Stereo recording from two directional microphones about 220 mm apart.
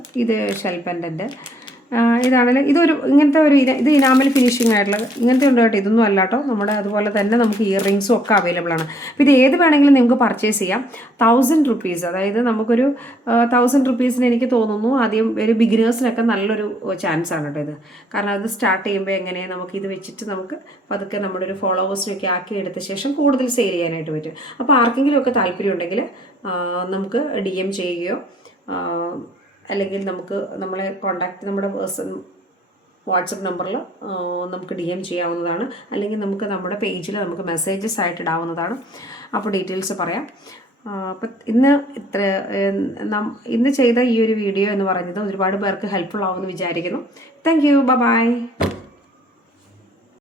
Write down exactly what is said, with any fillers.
ഇത് shell pendant. ഇതാണെങ്കിൽ ഇതൊരു ഇങ്ങനത്തെ ഒരു ഇത് ഇനാമൽ ഫിനിഷിംഗ് ആയിട്ടുള്ളത് ഇങ്ങനത്തെ ഉണ്ട് കേട്ടോ. ഇതൊന്നും അല്ല കേട്ടോ. നമ്മുടെ അതുപോലെ തന്നെ നമുക്ക് ഇയർ റിങ്സും ഒക്കെ അവൈലബിൾ ആണ്. അപ്പോൾ ഇത് ഏത് വേണമെങ്കിലും നിങ്ങൾക്ക് പർച്ചേസ് ചെയ്യാം. തൗസൻഡ് റുപ്പീസ്, അതായത് നമുക്കൊരു തൗസൻഡ് റുപ്പീസിന് എനിക്ക് തോന്നുന്നു ആദ്യം ഒരു ബിഗിനേഴ്സിനൊക്കെ നല്ലൊരു ചാൻസ് ആണ് കേട്ടോ ഇത്. കാരണം അത് സ്റ്റാർട്ട് ചെയ്യുമ്പോൾ എങ്ങനെ നമുക്ക് ഇത് വെച്ചിട്ട് നമുക്ക് പതുക്കെ നമ്മുടെ ഒരു ഫോളോവേഴ്സിനൊക്കെ ആക്കി എടുത്ത ശേഷം കൂടുതൽ സെയിൽ ചെയ്യാനായിട്ട് പറ്റും. അപ്പോൾ ആർക്കെങ്കിലും ഒക്കെ താല്പര്യം ഉണ്ടെങ്കിൽ നമുക്ക് ഡി എം ചെയ്യുകയോ അല്ലെങ്കിൽ നമുക്ക് നമ്മളെ കോൺടാക്റ്റ് നമ്മുടെ പേഴ്സൺ വാട്സപ്പ് നമ്പറിൽ നമുക്ക് ഡി എം ചെയ്യാവുന്നതാണ്. അല്ലെങ്കിൽ നമുക്ക് നമ്മുടെ പേജിൽ നമുക്ക് മെസ്സേജസ് ആയിട്ട് ഇടാവുന്നതാണ്. അപ്പോൾ ഡീറ്റെയിൽസ് പറയാം. അപ്പം ഇന്ന് ഇത്ര ഇന്ന് ചെയ്ത ഈ ഒരു വീഡിയോ എന്ന് പറയുന്നത് ഒരുപാട് പേർക്ക് ഹെൽപ്ഫുൾ ആവുമെന്ന് വിചാരിക്കുന്നു. Thank you. Bye bye.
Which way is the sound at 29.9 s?
15° left (ahead or behind).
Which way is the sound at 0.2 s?
10° left (ahead or behind).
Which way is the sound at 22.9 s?
20° left (ahead or behind).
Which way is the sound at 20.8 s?
20° left (ahead or behind).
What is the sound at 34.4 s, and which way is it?
Speech, 25° left (ahead or behind).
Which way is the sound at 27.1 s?
20° left (ahead or behind).